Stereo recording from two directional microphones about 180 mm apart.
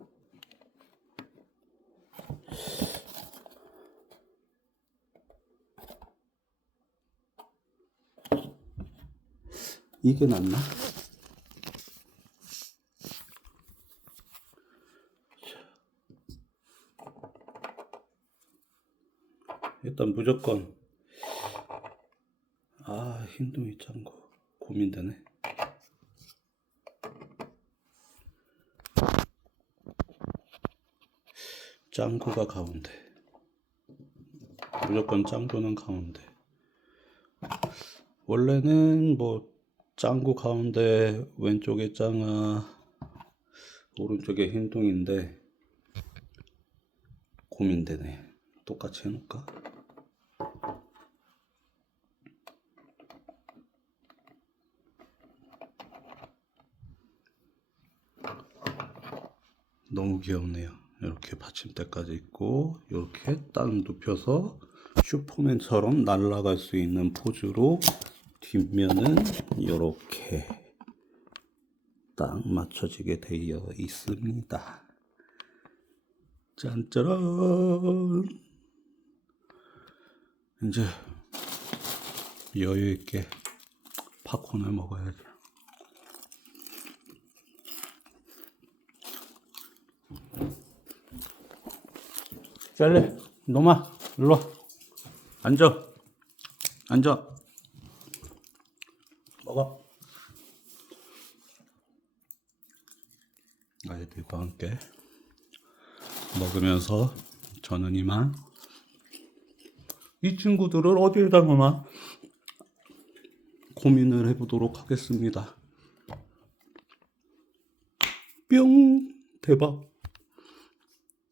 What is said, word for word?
이게 낫나? 일단 무조건 아 흰둥이 짠거 고민되네. 짱구가 가운데, 무조건 짱구는 가운데. 원래는 뭐 짱구 가운데 왼쪽에 짱아 오른쪽에 흰둥인데 고민되네. 똑같이 해놓을까? 너무 귀엽네요. 이렇게 받침대까지 있고 이렇게 딱 눕혀서 슈퍼맨처럼 날아갈 수 있는 포즈로 뒷면은 이렇게 딱 맞춰지게 되어 있습니다. 짠짜란. 이제 여유있게 팝콘을 먹어야지. 짤래, 놈아, 일로와. 앉아. 앉아. 먹어. 아이들과 함께 먹으면서 저는 이만 이 친구들을 어디에다 놓나 고민을 해보도록 하겠습니다. 뿅. 대박.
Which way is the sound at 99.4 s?
10° left (ahead or behind).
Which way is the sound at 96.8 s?
5° left (ahead or behind).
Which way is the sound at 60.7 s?
Centre (ahead or behind).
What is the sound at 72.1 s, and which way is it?
Speech, 10° left (ahead or behind).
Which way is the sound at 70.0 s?
10° left (ahead or behind).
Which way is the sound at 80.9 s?
5° right (ahead or behind).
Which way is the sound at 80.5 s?
5° right (ahead or behind).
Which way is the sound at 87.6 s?
10° right (ahead or behind).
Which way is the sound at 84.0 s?
5° right (ahead or behind).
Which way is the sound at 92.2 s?
30° left (ahead or behind).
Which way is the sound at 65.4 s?
5° left (ahead or behind).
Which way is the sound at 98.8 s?
5° right (ahead or behind).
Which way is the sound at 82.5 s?
5° right (ahead or behind).